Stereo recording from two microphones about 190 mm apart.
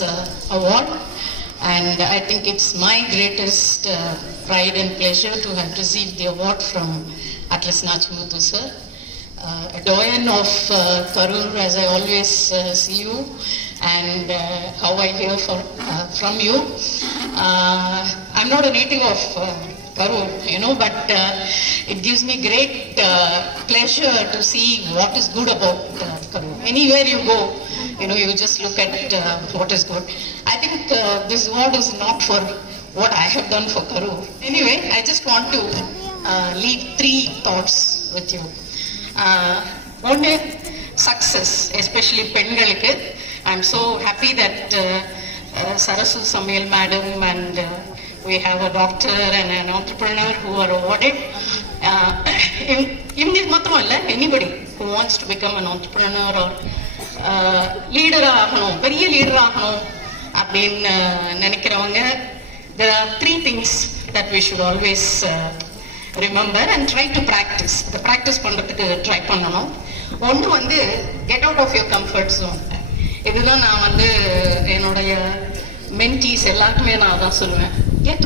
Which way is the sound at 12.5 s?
35° right (ahead or behind).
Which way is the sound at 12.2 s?
10° right (ahead or behind).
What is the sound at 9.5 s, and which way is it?
Speech, 35° right (ahead or behind).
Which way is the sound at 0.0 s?
35° right (ahead or behind).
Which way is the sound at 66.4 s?
35° right (ahead or behind).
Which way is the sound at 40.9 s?
35° right (ahead or behind).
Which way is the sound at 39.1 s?
35° right (ahead or behind).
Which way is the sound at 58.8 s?
35° right (ahead or behind).